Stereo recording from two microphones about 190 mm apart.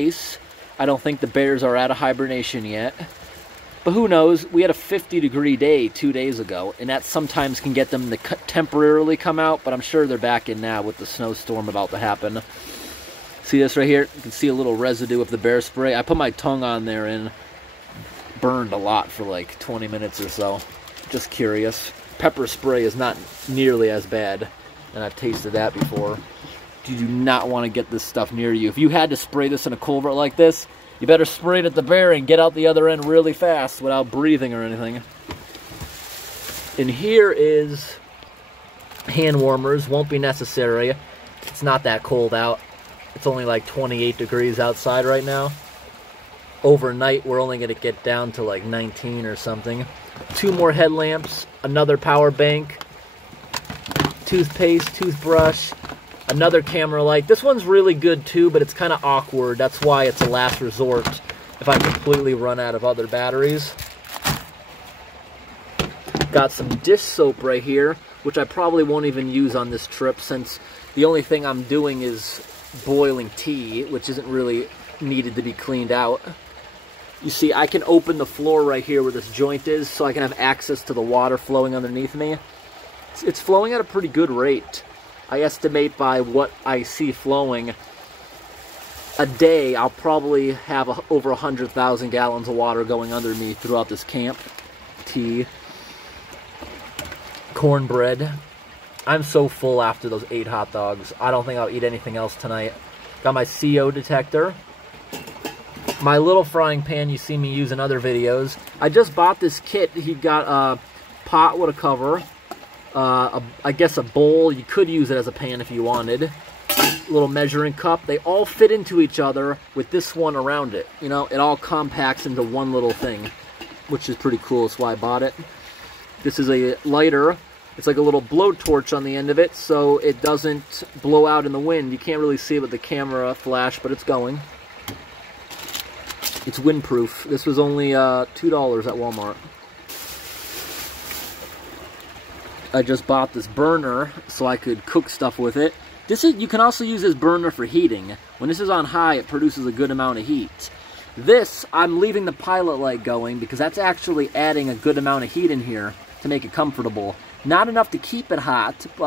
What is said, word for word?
I don't think the bears are out of hibernation yet. But who knows? We had a fifty degree day two days ago, and that sometimes can get them to temporarily come out, but I'm sure they're back in now with the snowstorm about to happen. See this right here? You can see a little residue of the bear spray. I put my tongue on there and burned a lot for like twenty minutes or so. Just curious. Pepper spray is not nearly as bad, and I've tasted that before. You do not want to get this stuff near you. If you had to spray this in a culvert like this, you better spray it at the bear and get out the other end really fast without breathing or anything. And here is hand warmers. Won't be necessary. It's not that cold out. It's only like twenty-eight degrees outside right now. Overnight, we're only going to get down to like nineteen or something. Two more headlamps, another power bank, toothpaste, toothbrush, another camera light. This one's really good too, but it's kind of awkward. That's why it's a last resort if I completely run out of other batteries. Got some dish soap right here, which I probably won't even use on this trip since the only thing I'm doing is boiling tea, which isn't really needed to be cleaned out. You see, I can open the floor right here where this joint is so I can have access to the water flowing underneath me. It's, it's flowing at a pretty good rate. I estimate by what I see flowing, a day I'll probably have a, over one hundred thousand gallons of water going under me throughout this camp. Tea. Cornbread. I'm so full after those eight hot dogs. I don't think I'll eat anything else tonight. Got my C O detector. My little frying pan you see me use in other videos. I just bought this kit. He got a pot with a cover. Uh, a, I guess a bowl. You could use it as a pan if you wanted. Little measuring cup. They all fit into each other with this one around it. You know, it all compacts into one little thing, which is pretty cool. That's why I bought it. This is a lighter. It's like a little blowtorch on the end of it, so it doesn't blow out in the wind. You can't really see it with the camera flash, but it's going. It's windproof. This was only uh, two dollars at Walmart. I just bought this burner so I could cook stuff with it. This is, you can also use this burner for heating. When this is on high, it produces a good amount of heat. This, I'm leaving the pilot light going because that's actually adding a good amount of heat in here to make it comfortable. Not enough to keep it hot, but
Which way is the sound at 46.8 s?
15° left (ahead or behind).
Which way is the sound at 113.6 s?
10° left (ahead or behind).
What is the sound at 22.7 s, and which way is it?
Speech, centre (ahead or behind).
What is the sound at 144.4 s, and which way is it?
Speech, 20° left (ahead or behind).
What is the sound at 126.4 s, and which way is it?
Speech, 15° left (ahead or behind).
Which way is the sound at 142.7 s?
25° left (ahead or behind).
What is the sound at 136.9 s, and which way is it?
Speech, 20° left (ahead or behind).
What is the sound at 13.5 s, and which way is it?
Speech, centre (ahead or behind).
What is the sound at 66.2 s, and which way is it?
Speech, 10° left (ahead or behind).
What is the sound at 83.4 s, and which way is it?
Speech, 15° left (ahead or behind).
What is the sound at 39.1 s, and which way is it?
Speech, 15° left (ahead or behind).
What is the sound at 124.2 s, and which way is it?
Speech, 20° left (ahead or behind).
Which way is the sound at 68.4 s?
10° left (ahead or behind).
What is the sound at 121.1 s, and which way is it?
Speech, 20° left (ahead or behind).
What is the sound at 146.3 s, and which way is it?
Speech, 20° left (ahead or behind).